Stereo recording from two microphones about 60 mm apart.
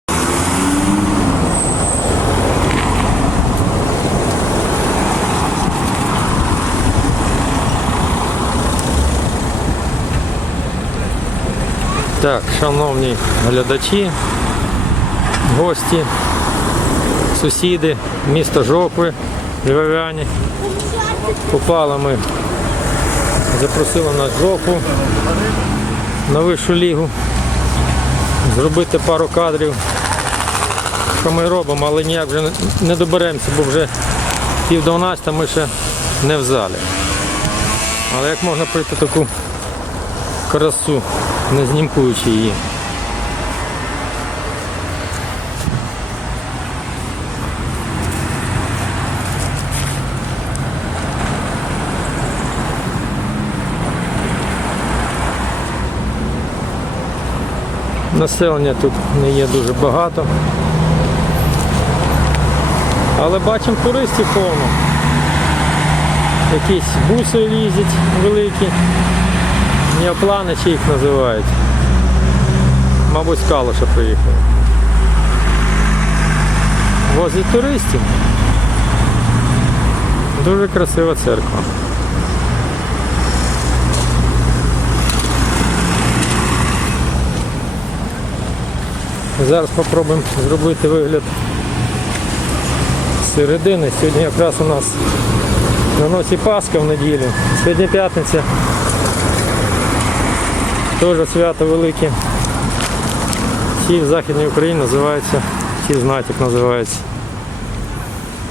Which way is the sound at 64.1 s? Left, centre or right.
Left.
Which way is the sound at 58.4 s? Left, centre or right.
Centre.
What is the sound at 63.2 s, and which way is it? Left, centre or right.
Speech, centre.